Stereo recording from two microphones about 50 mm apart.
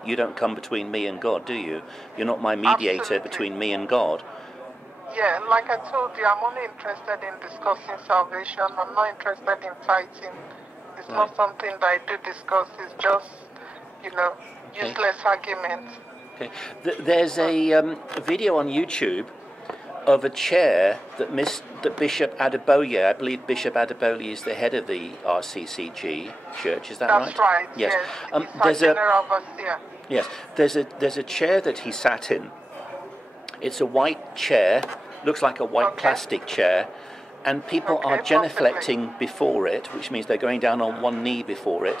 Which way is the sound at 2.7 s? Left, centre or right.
Centre.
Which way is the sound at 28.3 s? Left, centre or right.
Centre.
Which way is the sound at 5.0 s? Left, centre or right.
Right.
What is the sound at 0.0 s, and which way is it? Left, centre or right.
Speech, centre.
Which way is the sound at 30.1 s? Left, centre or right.
Centre.